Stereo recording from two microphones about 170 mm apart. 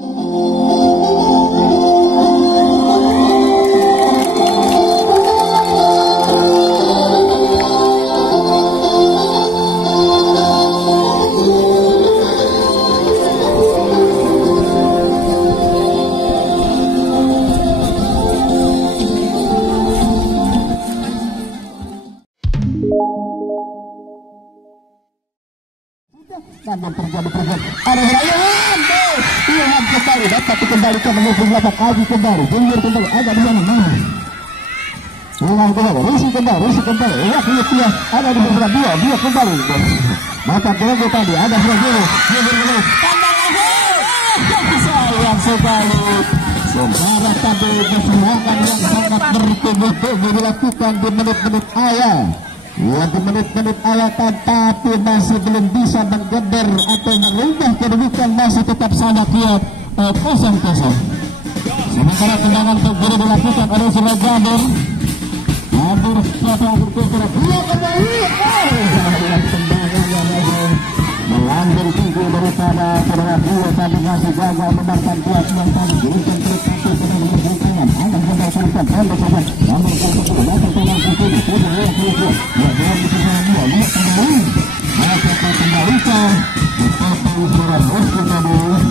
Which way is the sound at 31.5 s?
20° left (ahead or behind).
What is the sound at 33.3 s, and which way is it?
Speech, 45° left (ahead or behind).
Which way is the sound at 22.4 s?
Centre (ahead or behind).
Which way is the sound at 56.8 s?
50° left (ahead or behind).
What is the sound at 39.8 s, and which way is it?
Speech, 20° left (ahead or behind).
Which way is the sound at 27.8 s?
40° left (ahead or behind).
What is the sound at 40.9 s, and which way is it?
Speech, 20° left (ahead or behind).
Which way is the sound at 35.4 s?
20° left (ahead or behind).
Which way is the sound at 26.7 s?
10° left (ahead or behind).